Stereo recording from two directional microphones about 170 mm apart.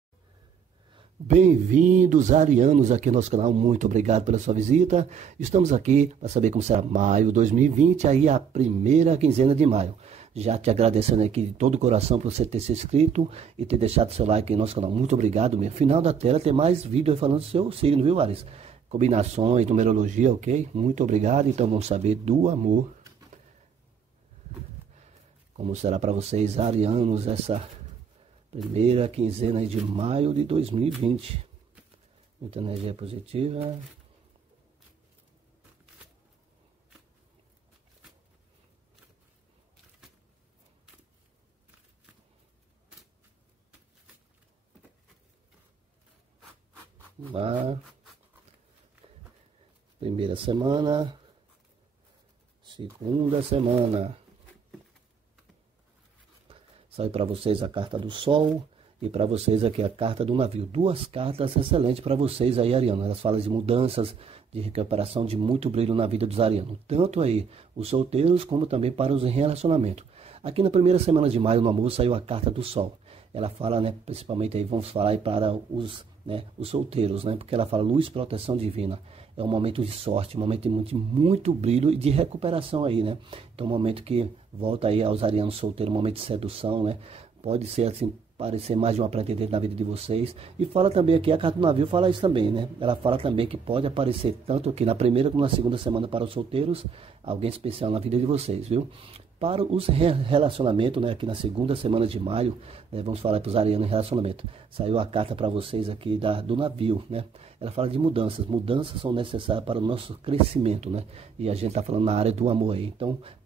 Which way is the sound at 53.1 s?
35° right (ahead or behind).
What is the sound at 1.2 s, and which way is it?
Speech, 45° right (ahead or behind).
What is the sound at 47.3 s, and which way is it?
Speech, 35° right (ahead or behind).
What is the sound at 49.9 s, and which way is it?
Speech, 30° right (ahead or behind).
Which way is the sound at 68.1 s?
35° right (ahead or behind).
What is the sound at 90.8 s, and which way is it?
Speech, 35° right (ahead or behind).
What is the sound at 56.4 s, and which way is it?
Speech, 35° right (ahead or behind).